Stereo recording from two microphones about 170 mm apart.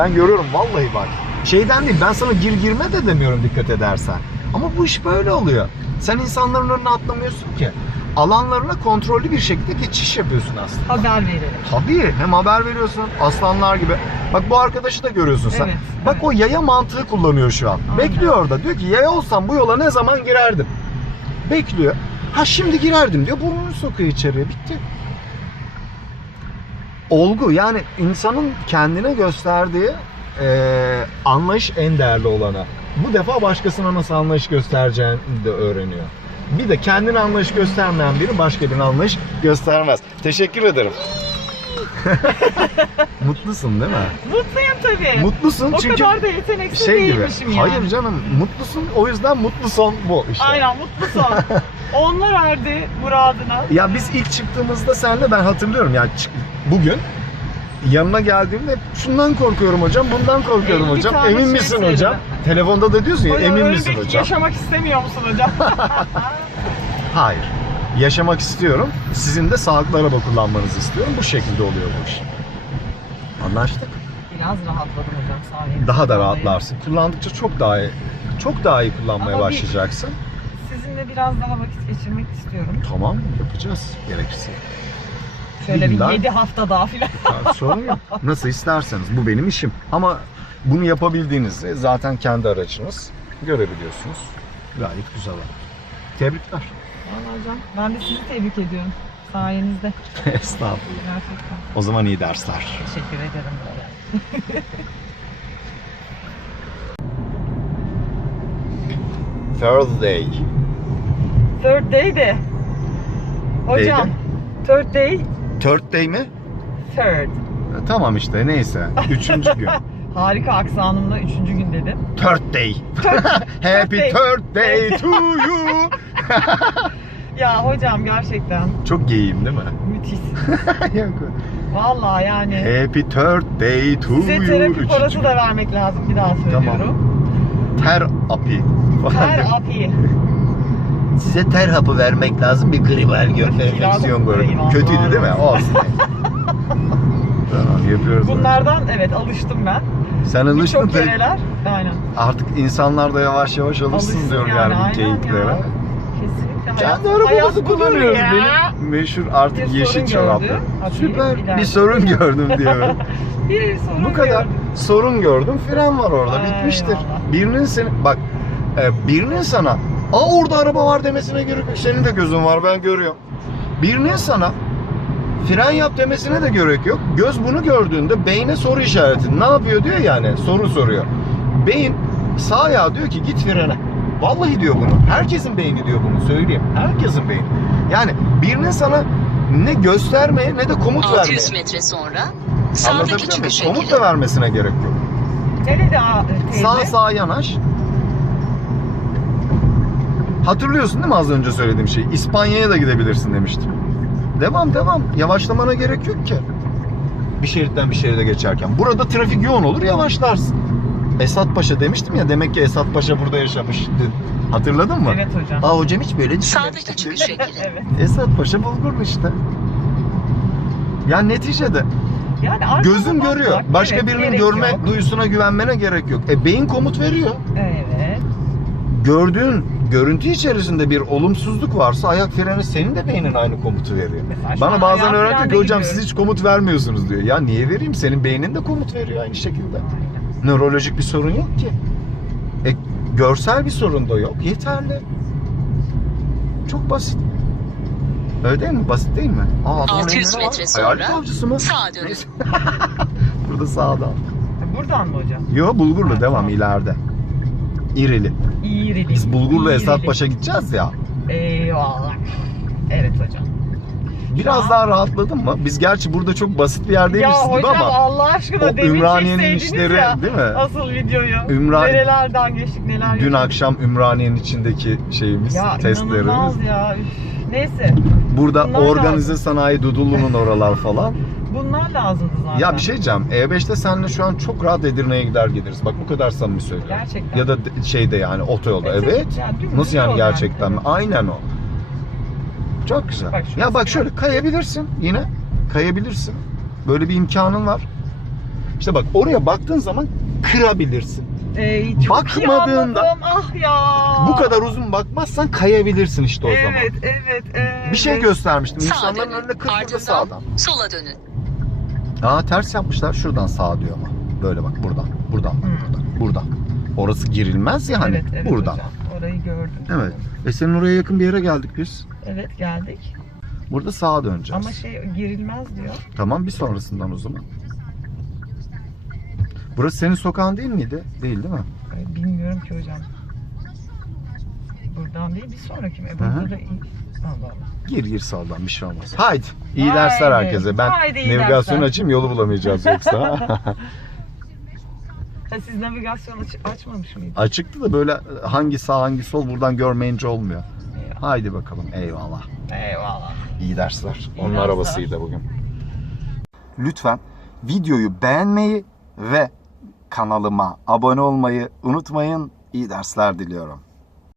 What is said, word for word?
Ben görüyorum vallahi bak. Şeyden değil, ben sana gir girme de demiyorum dikkat edersen. Ama bu iş böyle oluyor. Sen insanların önüne atlamıyorsun ki. Alanlarına kontrollü bir şekilde geçiş yapıyorsun aslında. Haber vererek. Tabii, hem haber veriyorsun aslanlar gibi. Bak bu arkadaşı da görüyorsun sen. Evet, bak evet. O yaya mantığı kullanıyor şu an. Aynen. Bekliyor orada. Diyor ki yaya olsam bu yola ne zaman girerdim? Bekliyor. Ha şimdi girerdim diyor. Burnunu sokuyor içeriye. Bitti. Olgu, yani insanın kendine gösterdiği e, anlayış en değerli olanı. Bu defa başkasına nasıl anlayış göstereceğini de öğreniyor. Bir de kendine anlayış göstermeyen biri başka birine anlayış göstermez. Teşekkür ederim. Mutlusun değil mi? Mutluyum tabii. Mutlusun o çünkü kadar da yeteneksiz şey değilmişim gibi. Yani. Hayır canım, mutlusun, o yüzden mutlu son bu işte. Aynen, mutlu son. Onlar erdi muradına. Ya biz ilk çıktığımızda seninle ben hatırlıyorum yani bugün yanına geldiğimde şundan korkuyorum hocam, bundan korkuyorum e, hocam. Emin şey misin hocam? hocam? Telefonda da diyorsun ya, hocam, emin misin hocam? Yaşamak istemiyor musun hocam? Hayır. Yaşamak istiyorum. Sizin de sağlıklı araba kullanmanızı istiyorum. Bu şekilde oluyor bu iş. Anlaştık. Biraz rahatladım hocam. Sağ daha da rahatlarsın. Kullandıkça çok daha iyi, çok daha iyi kullanmaya ama başlayacaksın. Bir, sizinle biraz daha vakit geçirmek istiyorum. Tamam, yapacağız gerekirse. Şöyle bir, bir yedi hafta daha filan. Sorun yok. Nasıl isterseniz. Bu benim işim. Ama bunu yapabildiğinizde zaten kendi aracınız görebiliyorsunuz. Gayet güzel. Tebrikler. Vallahi hocam, ben de sizi tebrik ediyorum. Sayenizde. Estağfurullah. Gerçekten. O zaman iyi dersler. Teşekkür ederim. Third day. Third day de. Hocam. Third day. Third day mi? Third. E, tamam işte, neyse. Üçüncü gün. Harika aksanımla üçüncü gün dedim. Third day. Third, Happy third day. third day to you. Ya hocam gerçekten. Çok geyim değil mi? Müthiş. Vallahi yani. Happy third day to you. Size terapi parası gün. da vermek lazım, bir daha söylüyorum. Tamam. Ter api. Ter api. Size ter hapı vermek lazım, bir gribal enfeksiyon gördüm. Kötüydü değil mi? Olsun. Tamam, yapıyoruz. Bunlardan öyle. Evet, alıştım ben. Sen alıştın tabii. Kereler, aynen. Artık insanlar da yavaş yavaş alışsın alışsın diyorum yani, yani bu keyiflere. Ya. Kesinlikle. Kendi arabamızı kullanıyoruz. Ya. Benim meşhur artık bir yeşil çoraplı. Süper. Bir, bir sorun gördüm diyor. Bir sorun bu kadar gördüm. Sorun gördüm. Fren var orada. Ay bitmiştir. Allah. Birinin seni bak, birinin sana "Aa orada araba var" demesine gerek yok. Senin de gözün var, ben görüyorum. Birinin sana fren yap demesine de gerek yok. Göz bunu gördüğünde beyne soru işareti. Ne yapıyor diyor yani, soru soruyor. Beyin sağ ayağı diyor ki git frene. Vallahi diyor bunu. Herkesin beyni diyor bunu, söyleyeyim. Herkesin beyni. Yani birinin sana ne göstermeye ne de komut vermeye. Sonra sağdaki çıkışa girin. Komut da vermesine gerek yok. Nerede teyze? Sağ sağa yanaş. Hatırlıyorsun değil mi az önce söylediğim şeyi? İspanya'ya da gidebilirsin demiştim. Devam devam. Yavaşlamana gerek yok ki. Bir şeritten bir şeride geçerken. Burada trafik yoğun olur, yavaşlarsın. Esat Paşa demiştim ya, demek ki Esat Paşa burada yaşamış. Hatırladın mı? Evet hocam. Aa hocam hiç böyle sağdaki çıkışa girin. Evet. Esat Paşa Bulgurlu işte. Yani neticede yani gözün görüyor. Bak, başka evet, birinin görme yok. Duyusuna güvenmene gerek yok. E beyin komut veriyor. Evet. Gördüğün görüntü içerisinde bir olumsuzluk varsa ayak freni senin de beynin aynı komutu veriyor. Mesela bana bazen öğretiyor ki hocam siz hiç komut vermiyorsunuz diyor. Ya niye vereyim? Senin beynin de komut veriyor aynı şekilde. Aynen. Nörolojik bir sorun yok ki. E, görsel bir sorun da yok. Yeterli. Çok basit. Öyle değil mi? Basit değil mi? Aa, altı yüz metre sonra sağa dönün. Burada sağdan. Buradan mı hocam? Yok Bulgurlu ha, devam tamam. ileride. İrili. İrili. Biz Bulgurlu Esat Paşa gideceğiz ya. Eyvallah. Evet hocam. Biraz ya. Daha rahatladın mı? Biz gerçi burada çok basit bir yerdeymişiz gibi ama. Ya hocam Allah aşkına demin Ümraniye'nin işleri ya, değil mi? Asıl videoyu. Ümran... Nerelerden geçtik neler geçtik. Dün akşam Ümraniye'nin içindeki şeyimiz, ya, testlerimiz. Ya inanılmaz ya. Üf. Neyse. Burada bunlar organize lazım. Sanayi Dudullu'nun oralar falan. Bunlar lazımdı zaten. Ya bir şey diyeceğim. E beşte seninle şu an çok rahat Edirne'ye gider geliriz. Bak bu kadar samimi söylüyorum. Gerçekten. Ya da şeyde yani otoyolda. Evet. evet. Yani, nasıl yani gerçekten yani. mi? Aynen o. Çok güzel. Bak, ya bak şöyle kayabilirsin yine. Kayabilirsin. Böyle bir imkanın var. İşte bak oraya baktığın zaman kırabilirsin. Ee, çok bakmadığında ah ya. Bu kadar uzun bakmazsan kayabilirsin işte o evet, zaman. Evet, evet, evet. Bir şey göstermiştim. Sağa İnsanların dönün. Önüne kırpıldı sağdan. Sola dönün. Aa ters yapmışlar. Şuradan sağa diyor ama. Böyle bak buradan. Buradan bak hmm. buradan. Buradan. Orası girilmez ya hani. Evet, evet, buradan. Hocam. Orayı gördüm. Evet. E senin oraya yakın bir yere geldik biz. Evet geldik. Burada sağa döneceğiz. Ama şey girilmez diyor. Tamam bir sonrasından o zaman. Burası senin sokağın değil miydi? Değil değil mi? Bilmiyorum ki hocam. Buradan değil bir sonraki mi? Burada da iyi. Allah Allah. Gir gir saldan bir şey olmaz. Haydi. İyi Haydi. dersler herkese. Ben Haydi, navigasyon dersler. açayım yolu bulamayacağız yoksa. Ha, siz navigasyon aç açmamış mıydınız? Açıktı da böyle hangi sağ hangi sol buradan görmeyince olmuyor. Eyvallah. Haydi bakalım. Eyvallah. Eyvallah. İyi dersler. İyi Onun dersler. arabasıydı bugün. Lütfen videoyu beğenmeyi ve kanalıma abone olmayı unutmayın. İyi dersler diliyorum.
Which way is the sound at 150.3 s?
10° left (ahead or behind).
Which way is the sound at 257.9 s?
15° left (ahead or behind).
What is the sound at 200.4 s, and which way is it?
Speech, 5° left (ahead or behind).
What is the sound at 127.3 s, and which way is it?
Speech, 50° left (ahead or behind).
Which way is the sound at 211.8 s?
20° left (ahead or behind).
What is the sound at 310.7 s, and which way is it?
Speech, 60° right (ahead or behind).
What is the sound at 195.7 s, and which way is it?
Speech, 50° left (ahead or behind).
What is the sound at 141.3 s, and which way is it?
Speech, 15° left (ahead or behind).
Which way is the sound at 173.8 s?
30° left (ahead or behind).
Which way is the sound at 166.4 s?
50° left (ahead or behind).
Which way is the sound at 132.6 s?
10° left (ahead or behind).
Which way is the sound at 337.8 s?
15° left (ahead or behind).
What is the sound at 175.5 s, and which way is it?
Speech, 35° left (ahead or behind).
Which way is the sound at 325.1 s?
55° left (ahead or behind).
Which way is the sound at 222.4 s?
45° left (ahead or behind).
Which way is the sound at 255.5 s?
15° left (ahead or behind).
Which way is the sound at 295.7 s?
15° left (ahead or behind).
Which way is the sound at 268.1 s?
50° left (ahead or behind).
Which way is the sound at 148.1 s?
10° left (ahead or behind).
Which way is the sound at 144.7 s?
15° left (ahead or behind).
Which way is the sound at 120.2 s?
50° left (ahead or behind).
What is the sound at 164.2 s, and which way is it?
Speech, 15° left (ahead or behind).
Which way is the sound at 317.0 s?
10° left (ahead or behind).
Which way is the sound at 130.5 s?
5° left (ahead or behind).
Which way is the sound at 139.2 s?
50° left (ahead or behind).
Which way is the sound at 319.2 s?
50° left (ahead or behind).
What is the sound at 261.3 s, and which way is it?
Vehicle, 50° left (ahead or behind).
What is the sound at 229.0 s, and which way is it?
Speech, 20° left (ahead or behind).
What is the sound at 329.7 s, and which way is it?
Speech, 15° left (ahead or behind).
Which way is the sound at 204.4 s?
10° left (ahead or behind).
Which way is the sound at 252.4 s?
15° left (ahead or behind).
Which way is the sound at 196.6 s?
15° left (ahead or behind).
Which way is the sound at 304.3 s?
20° left (ahead or behind).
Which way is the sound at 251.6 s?
60° right (ahead or behind).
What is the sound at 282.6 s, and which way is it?
Speech, 15° left (ahead or behind).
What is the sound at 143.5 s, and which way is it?
Speech, 50° left (ahead or behind).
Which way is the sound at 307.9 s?
20° left (ahead or behind).